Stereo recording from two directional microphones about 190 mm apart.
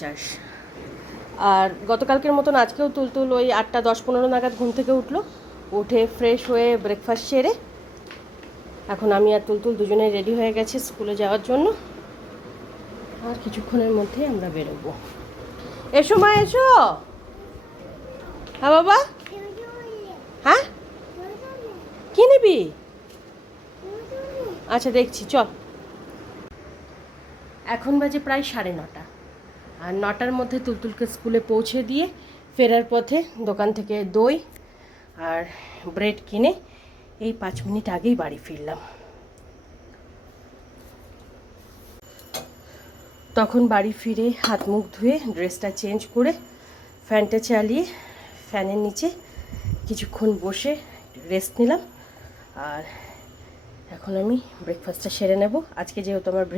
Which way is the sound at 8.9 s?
10° right (ahead or behind).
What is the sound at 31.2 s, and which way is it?
Speech, 20° right (ahead or behind).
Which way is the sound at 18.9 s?
Centre (ahead or behind).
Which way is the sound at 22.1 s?
Centre (ahead or behind).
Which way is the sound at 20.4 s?
Centre (ahead or behind).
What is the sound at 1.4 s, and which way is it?
A woman's voice, 5° right (ahead or behind).